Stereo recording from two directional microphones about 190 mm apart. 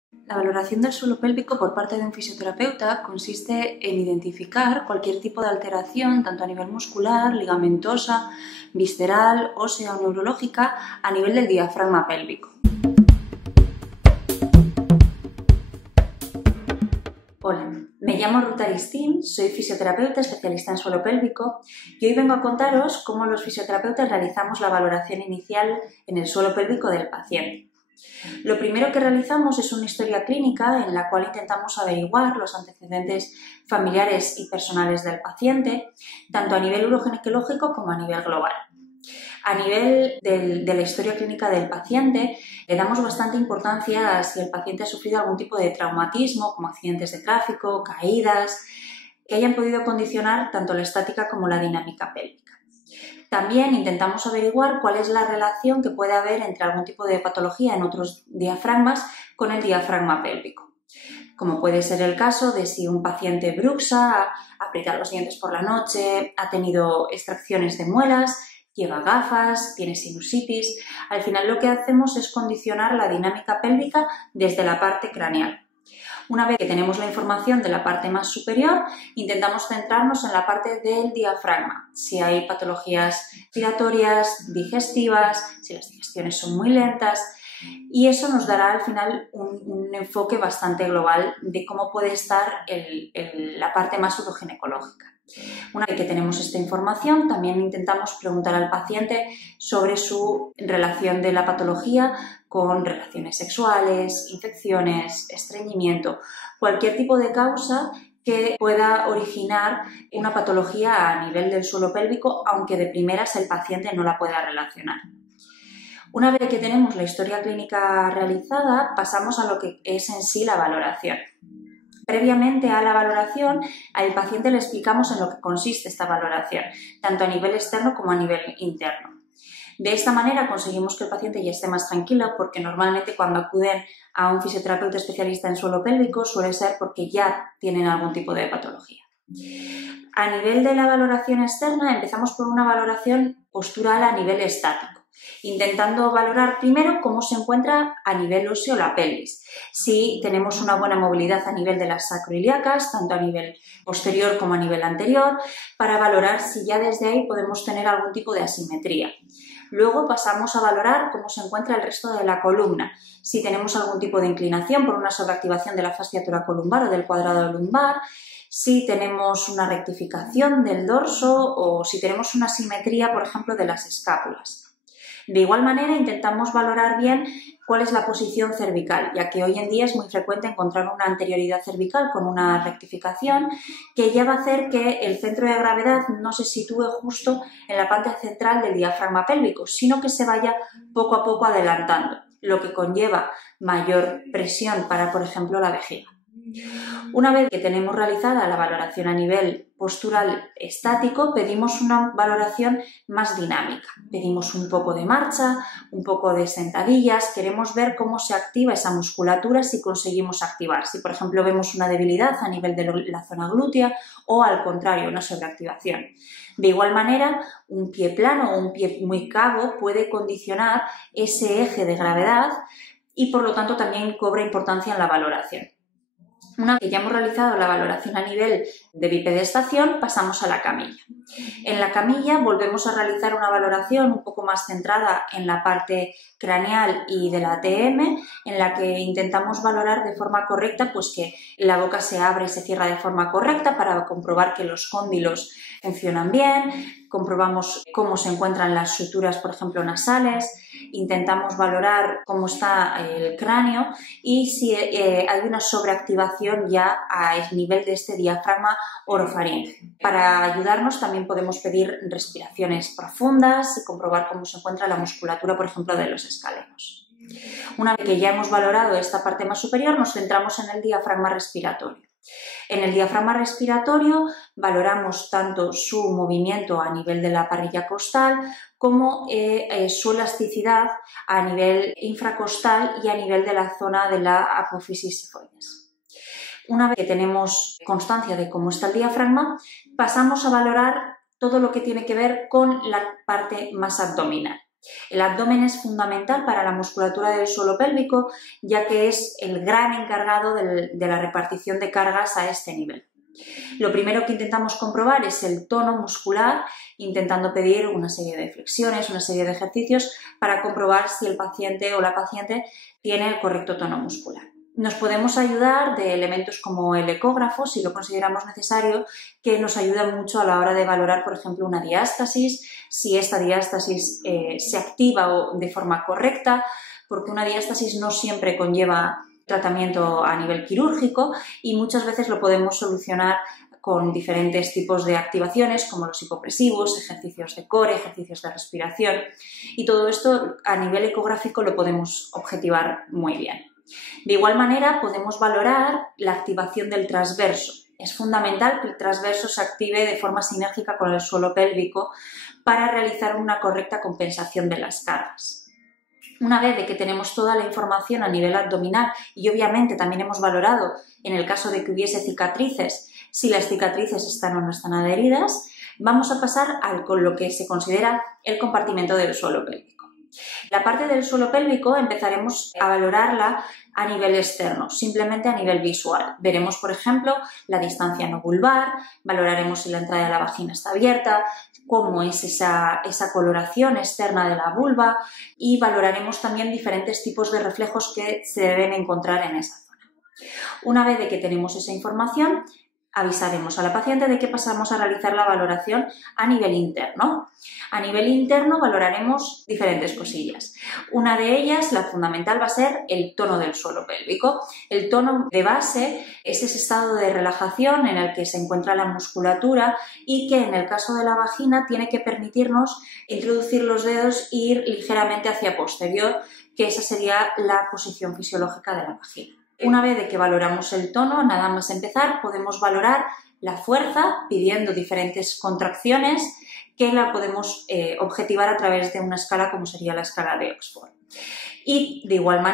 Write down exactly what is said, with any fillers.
La valoración del suelo pélvico por parte de un fisioterapeuta consiste en identificar cualquier tipo de alteración, tanto a nivel muscular, ligamentosa, visceral, ósea o neurológica, a nivel del diafragma pélvico. Hola, me llamo Ruth Aristín, soy fisioterapeuta especialista en suelo pélvico y hoy vengo a contaros cómo los fisioterapeutas realizamos la valoración inicial en el suelo pélvico del paciente. Lo primero que realizamos es una historia clínica en la cual intentamos averiguar los antecedentes familiares y personales del paciente, tanto a nivel uroginecológico como a nivel global. A nivel del, de la historia clínica del paciente, le damos bastante importancia a si el paciente ha sufrido algún tipo de traumatismo, como accidentes de tráfico, caídas, que hayan podido condicionar tanto la estática como la dinámica pélvica. También intentamos averiguar cuál es la relación que puede haber entre algún tipo de patología en otros diafragmas con el diafragma pélvico, como puede ser el caso de si un paciente bruxa, aprieta los dientes por la noche, ha tenido extracciones de muelas, lleva gafas, tiene sinusitis. Al final lo que hacemos es condicionar la dinámica pélvica desde la parte craneal. Una vez que tenemos la información de la parte más superior, intentamos centrarnos en la parte del diafragma. Si hay patologías respiratorias, digestivas, si las digestiones son muy lentas, y eso nos dará al final un, un enfoque bastante global de cómo puede estar el, el, la parte más uroginecológica. Una vez que tenemos esta información, también intentamos preguntar al paciente sobre su relación de la patología con relaciones sexuales, infecciones, estreñimiento, cualquier tipo de causa que pueda originar una patología a nivel del suelo pélvico, aunque de primeras el paciente no la pueda relacionar. Una vez que tenemos la historia clínica realizada, pasamos a lo que es en sí la valoración. Previamente a la valoración, al paciente le explicamos en lo que consiste esta valoración, tanto a nivel externo como a nivel interno. De esta manera conseguimos que el paciente ya esté más tranquilo, porque normalmente cuando acuden a un fisioterapeuta especialista en suelo pélvico suele ser porque ya tienen algún tipo de patología. A nivel de la valoración externa, empezamos por una valoración postural a nivel estático, intentando valorar primero cómo se encuentra a nivel óseo la pelvis, si tenemos una buena movilidad a nivel de las sacroiliacas, tanto a nivel posterior como a nivel anterior, para valorar si ya desde ahí podemos tener algún tipo de asimetría. Luego pasamos a valorar cómo se encuentra el resto de la columna, si tenemos algún tipo de inclinación por una sobreactivación de la fascia toracolumbar o del cuadrado lumbar, si tenemos una rectificación del dorso o si tenemos una simetría, por ejemplo, de las escápulas. De igual manera, intentamos valorar bien cuál es la posición cervical, ya que hoy en día es muy frecuente encontrar una anterioridad cervical con una rectificación que ya va a hacer que el centro de gravedad no se sitúe justo en la parte central del diafragma pélvico, sino que se vaya poco a poco adelantando, lo que conlleva mayor presión para, por ejemplo, la vejiga. Una vez que tenemos realizada la valoración a nivel postural estático, pedimos una valoración más dinámica. Pedimos un poco de marcha, un poco de sentadillas, queremos ver cómo se activa esa musculatura si conseguimos activar. Si, por ejemplo, vemos una debilidad a nivel de la zona glútea o, al contrario, una sobreactivación. De igual manera, un pie plano o un pie muy cabo puede condicionar ese eje de gravedad y, por lo tanto, también cobra importancia en la valoración. Una vez que ya hemos realizado la valoración a nivel de bipedestación, pasamos a la camilla. En la camilla volvemos a realizar una valoración un poco más centrada en la parte craneal y de la T M, en la que intentamos valorar de forma correcta pues que la boca se abre y se cierra de forma correcta para comprobar que los cóndilos funcionan bien, comprobamos cómo se encuentran las suturas, por ejemplo, nasales, intentamos valorar cómo está el cráneo y si eh, hay una sobreactivación ya a nivel de este diafragma orofaríngeo. Para ayudarnos también podemos pedir respiraciones profundas y comprobar cómo se encuentra la musculatura, por ejemplo, de los escalenos. Una vez que ya hemos valorado esta parte más superior, nos centramos en el diafragma respiratorio. En el diafragma respiratorio valoramos tanto su movimiento a nivel de la parrilla costal como eh, eh, su elasticidad a nivel infracostal y a nivel de la zona de la apófisis sifoides. Una vez que tenemos constancia de cómo está el diafragma, pasamos a valorar todo lo que tiene que ver con la parte más abdominal. El abdomen es fundamental para la musculatura del suelo pélvico, ya que es el gran encargado de la repartición de cargas a este nivel. Lo primero que intentamos comprobar es el tono muscular, intentando pedir una serie de flexiones, una serie de ejercicios para comprobar si el paciente o la paciente tiene el correcto tono muscular. Nos podemos ayudar de elementos como el ecógrafo, si lo consideramos necesario, que nos ayudan mucho a la hora de valorar, por ejemplo, una diástasis, si esta diástasis eh, se activa o de forma correcta, porque una diástasis no siempre conlleva tratamiento a nivel quirúrgico y muchas veces lo podemos solucionar con diferentes tipos de activaciones como los hipopresivos, ejercicios de core, ejercicios de respiración, y todo esto a nivel ecográfico lo podemos objetivar muy bien. De igual manera podemos valorar la activación del transverso. Es fundamental que el transverso se active de forma sinérgica con el suelo pélvico para realizar una correcta compensación de las cargas. Una vez de que tenemos toda la información a nivel abdominal y obviamente también hemos valorado en el caso de que hubiese cicatrices, si las cicatrices están o no están adheridas, vamos a pasar a lo que se considera el compartimento del suelo pélvico. La parte del suelo pélvico empezaremos a valorarla a nivel externo, simplemente a nivel visual. Veremos, por ejemplo, la distancia no vulvar, valoraremos si la entrada de la vagina está abierta, cómo es esa, esa coloración externa de la vulva y valoraremos también diferentes tipos de reflejos que se deben encontrar en esa zona. Una vez de que tenemos esa información, avisaremos a la paciente de que pasamos a realizar la valoración a nivel interno. A nivel interno valoraremos diferentes cosillas. Una de ellas, la fundamental, va a ser el tono del suelo pélvico. El tono de base es ese estado de relajación en el que se encuentra la musculatura y que en el caso de la vagina tiene que permitirnos introducir los dedos e ir ligeramente hacia posterior, que esa sería la posición fisiológica de la vagina. Una vez de que valoramos el tono, nada más empezar, podemos valorar la fuerza pidiendo diferentes contracciones que la podemos eh, objetivar a través de una escala como sería la escala de Oxford. Y de igual manera,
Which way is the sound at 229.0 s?
10° left (ahead or behind).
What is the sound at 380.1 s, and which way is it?
A woman's voice, 10° left (ahead or behind).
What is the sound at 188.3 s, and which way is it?
A woman's voice, 10° left (ahead or behind).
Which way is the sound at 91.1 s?
10° left (ahead or behind).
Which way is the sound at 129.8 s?
10° left (ahead or behind).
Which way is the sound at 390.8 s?
10° left (ahead or behind).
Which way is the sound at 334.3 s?
10° left (ahead or behind).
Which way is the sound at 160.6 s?
15° left (ahead or behind).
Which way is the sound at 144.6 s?
10° left (ahead or behind).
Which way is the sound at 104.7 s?
10° left (ahead or behind).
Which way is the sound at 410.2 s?
10° left (ahead or behind).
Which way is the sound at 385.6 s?
10° left (ahead or behind).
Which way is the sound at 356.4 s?
10° left (ahead or behind).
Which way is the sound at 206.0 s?
10° left (ahead or behind).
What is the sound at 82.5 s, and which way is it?
Speech, 10° left (ahead or behind).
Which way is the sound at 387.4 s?
10° left (ahead or behind).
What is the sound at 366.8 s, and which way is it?
A woman's voice, 10° left (ahead or behind).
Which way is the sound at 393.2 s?
10° left (ahead or behind).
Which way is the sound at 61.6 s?
10° left (ahead or behind).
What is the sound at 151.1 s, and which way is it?
Speech, 10° left (ahead or behind).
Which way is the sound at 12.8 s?
Centre (ahead or behind).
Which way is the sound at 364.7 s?
10° left (ahead or behind).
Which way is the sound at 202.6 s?
10° left (ahead or behind).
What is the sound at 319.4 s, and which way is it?
A woman's voice, 10° left (ahead or behind).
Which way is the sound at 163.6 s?
10° left (ahead or behind).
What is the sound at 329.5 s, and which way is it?
A woman's voice, 10° left (ahead or behind).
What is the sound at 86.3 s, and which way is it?
Speech, 10° left (ahead or behind).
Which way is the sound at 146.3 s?
10° left (ahead or behind).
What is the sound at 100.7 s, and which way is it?
Speech, 10° left (ahead or behind).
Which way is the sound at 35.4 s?
10° left (ahead or behind).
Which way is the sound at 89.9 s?
10° left (ahead or behind).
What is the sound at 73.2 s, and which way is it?
Speech, 10° left (ahead or behind).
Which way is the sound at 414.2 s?
10° left (ahead or behind).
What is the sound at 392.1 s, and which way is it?
A woman's voice, 10° left (ahead or behind).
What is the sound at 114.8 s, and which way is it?
Speech, 10° left (ahead or behind).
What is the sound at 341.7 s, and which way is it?
A woman's voice, 10° left (ahead or behind).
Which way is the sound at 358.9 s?
10° left (ahead or behind).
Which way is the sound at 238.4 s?
10° left (ahead or behind).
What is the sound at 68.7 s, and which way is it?
Speech, 10° left (ahead or behind).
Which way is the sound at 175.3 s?
10° left (ahead or behind).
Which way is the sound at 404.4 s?
10° left (ahead or behind).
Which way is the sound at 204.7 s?
10° left (ahead or behind).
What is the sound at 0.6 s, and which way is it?
A woman's voice, centre (ahead or behind).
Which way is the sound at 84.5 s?
10° left (ahead or behind).